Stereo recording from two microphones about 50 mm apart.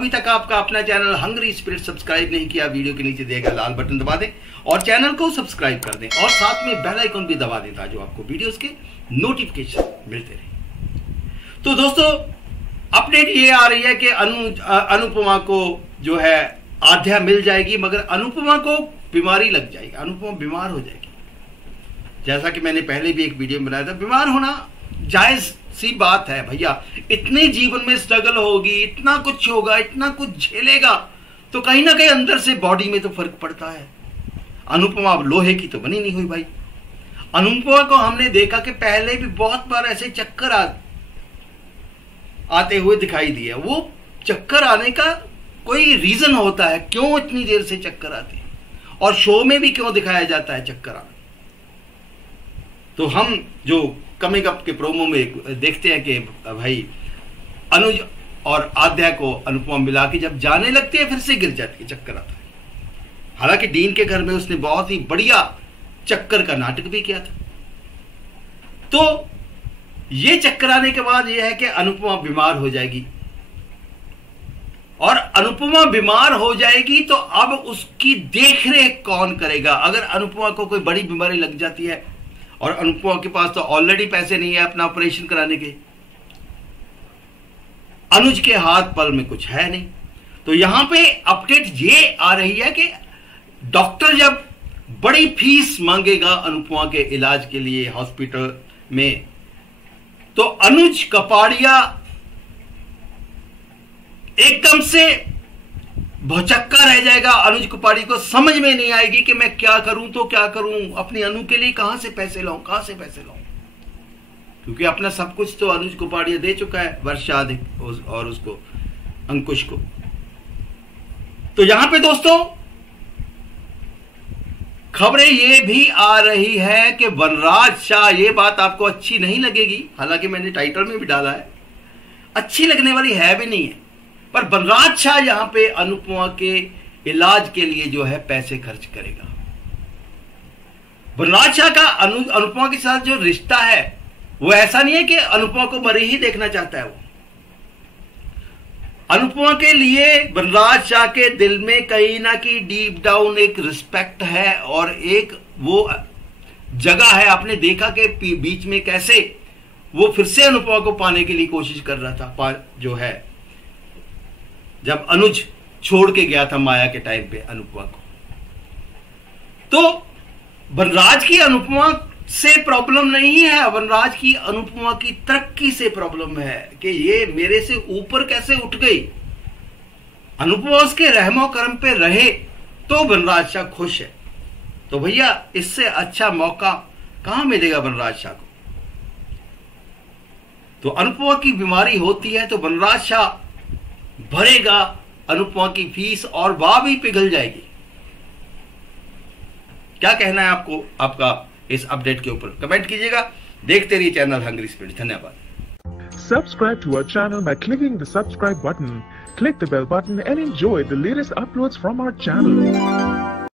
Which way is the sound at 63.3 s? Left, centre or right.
Centre.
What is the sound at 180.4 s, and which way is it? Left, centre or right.
Speech, centre.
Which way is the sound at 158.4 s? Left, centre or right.
Centre.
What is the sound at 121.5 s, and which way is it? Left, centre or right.
Speech, centre.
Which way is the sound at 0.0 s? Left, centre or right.
Centre.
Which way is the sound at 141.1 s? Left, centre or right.
Centre.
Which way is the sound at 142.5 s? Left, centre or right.
Centre.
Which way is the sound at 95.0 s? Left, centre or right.
Centre.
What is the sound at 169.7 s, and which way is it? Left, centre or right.
Speech, centre.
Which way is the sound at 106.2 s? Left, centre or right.
Centre.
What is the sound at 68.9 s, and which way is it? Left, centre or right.
A man's voice, centre.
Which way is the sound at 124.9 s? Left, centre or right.
Centre.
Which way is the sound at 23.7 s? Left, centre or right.
Centre.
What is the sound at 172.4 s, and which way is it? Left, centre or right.
Speech, centre.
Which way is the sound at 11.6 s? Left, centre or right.
Centre.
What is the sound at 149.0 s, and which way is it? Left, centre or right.
A man's voice, centre.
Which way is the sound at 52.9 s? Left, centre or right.
Centre.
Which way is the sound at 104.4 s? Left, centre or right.
Centre.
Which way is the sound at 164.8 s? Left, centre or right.
Centre.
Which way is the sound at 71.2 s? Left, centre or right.
Centre.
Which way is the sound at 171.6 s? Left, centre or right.
Centre.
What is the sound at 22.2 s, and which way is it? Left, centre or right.
A man's voice, centre.